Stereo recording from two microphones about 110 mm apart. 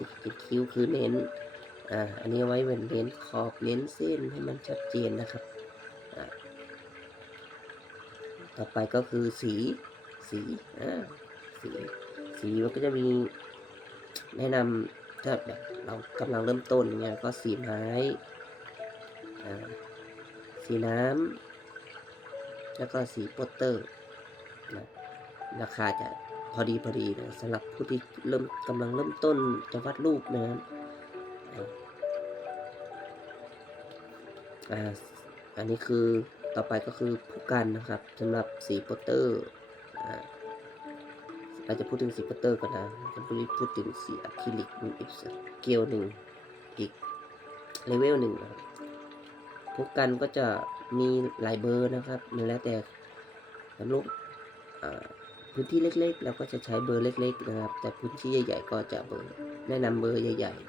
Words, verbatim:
ติดคิ้วคือเน้นอ่าอันนี้ไว้เหมือนเน้นขอบเน้นเส้นให้มันชัดเจนนะครับอ่าต่อไปก็คือสีสีอ่าสีสีมันก็จะมีแนะนำถ้าแบบเรากำลังเริ่มต้นเนี่ยก็สีไม้อ่าสีน้ำแล้วก็สีโปสเตอร์นะราคาจะพอดีพอดีนะสำหรับผู้ที่เริ่มกำลังเริ่มต้นจะวาดรูปนะครับอ่าอันนี้คือต่อไปก็คือผู้กันนะครับสำหรับสีโปสเตอร์อ่าเราจะพูดถึงสีโปสเตอร์กันนะจะพูดถึงสีอะคริลิกอีกสเกลหนึ่งอีกเลเวลหนึ่งนะครับผู้กันก็จะมีหลายเบอร์นะครับมันแล้วแต่ลูกพื้นที่เล็กๆเราก็จะใช้เบอร์เล็กๆนะครับแต่พื้นที่ใหญ่ๆก็จะเบอร์แนะนำเบอร์ใหญ่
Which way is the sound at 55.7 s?
40° left (ahead or behind).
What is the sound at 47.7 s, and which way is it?
Speech, 45° left (ahead or behind).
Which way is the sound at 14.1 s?
40° left (ahead or behind).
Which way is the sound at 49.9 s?
45° left (ahead or behind).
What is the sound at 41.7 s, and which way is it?
Speech, 40° left (ahead or behind).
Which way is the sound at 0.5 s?
35° left (ahead or behind).